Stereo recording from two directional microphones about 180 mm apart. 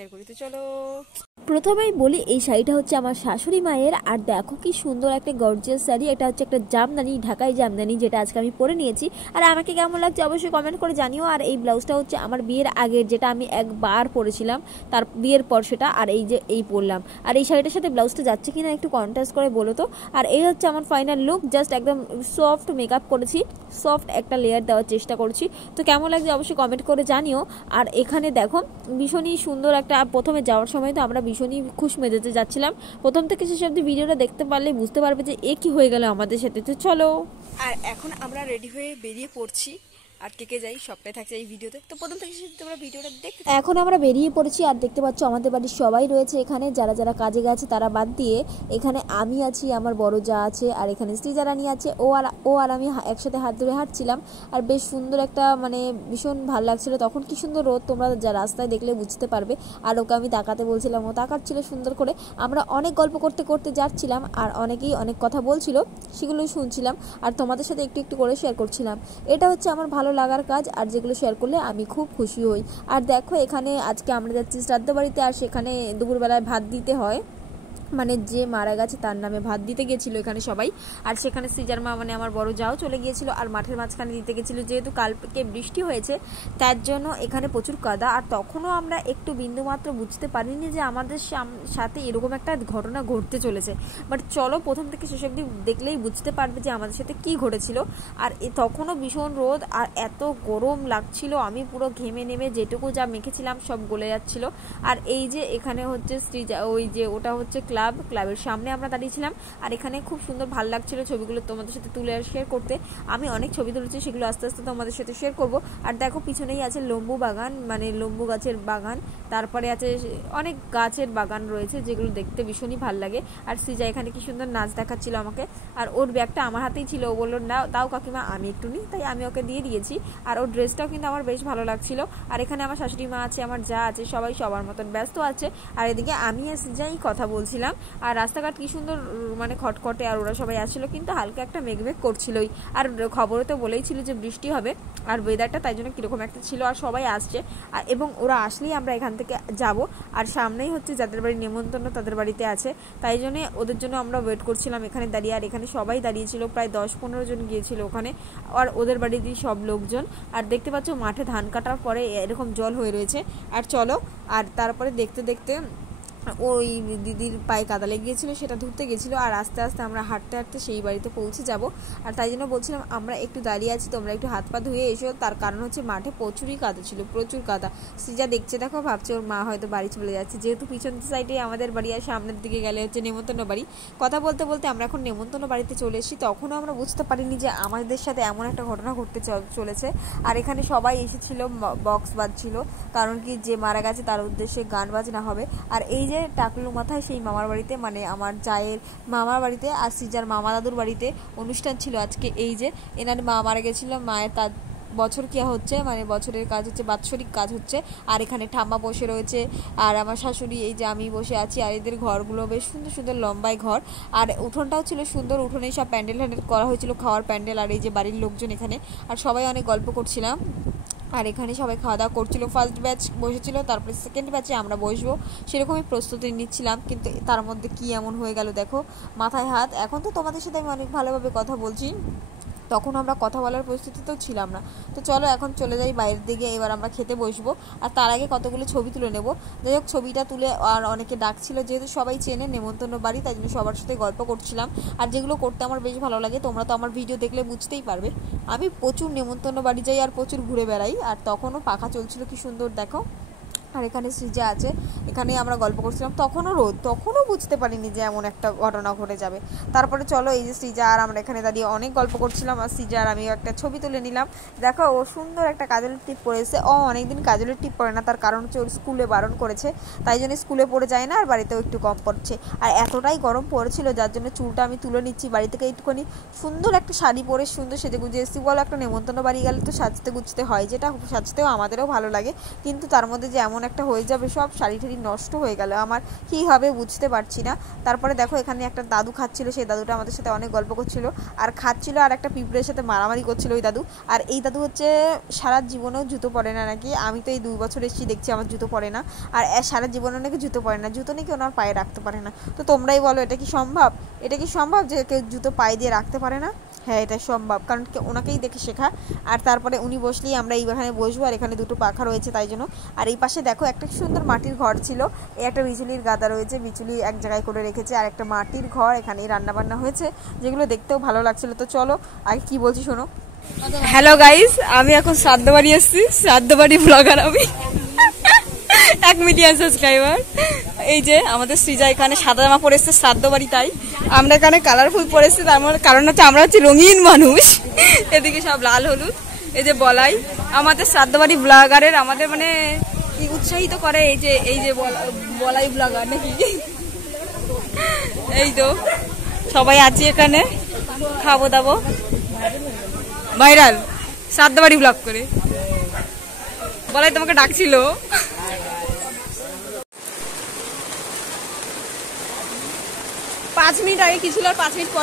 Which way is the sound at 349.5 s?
5° left (ahead or behind).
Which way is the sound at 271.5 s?
20° right (ahead or behind).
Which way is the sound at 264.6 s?
10° right (ahead or behind).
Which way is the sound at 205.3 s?
30° right (ahead or behind).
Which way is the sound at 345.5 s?
20° left (ahead or behind).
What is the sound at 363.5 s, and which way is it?
Speech, 15° right (ahead or behind).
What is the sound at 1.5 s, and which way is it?
A woman's voice, 25° right (ahead or behind).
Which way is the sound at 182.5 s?
30° right (ahead or behind).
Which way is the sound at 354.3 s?
5° left (ahead or behind).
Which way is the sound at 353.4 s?
10° right (ahead or behind).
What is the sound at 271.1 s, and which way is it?
Speech, centre (ahead or behind).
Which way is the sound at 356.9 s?
5° left (ahead or behind).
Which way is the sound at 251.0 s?
20° right (ahead or behind).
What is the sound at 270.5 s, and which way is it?
A woman's voice, 20° right (ahead or behind).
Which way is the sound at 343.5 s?
15° left (ahead or behind).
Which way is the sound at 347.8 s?
Centre (ahead or behind).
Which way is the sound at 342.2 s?
10° left (ahead or behind).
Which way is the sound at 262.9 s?
Centre (ahead or behind).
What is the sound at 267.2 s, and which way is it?
Speech, 5° right (ahead or behind).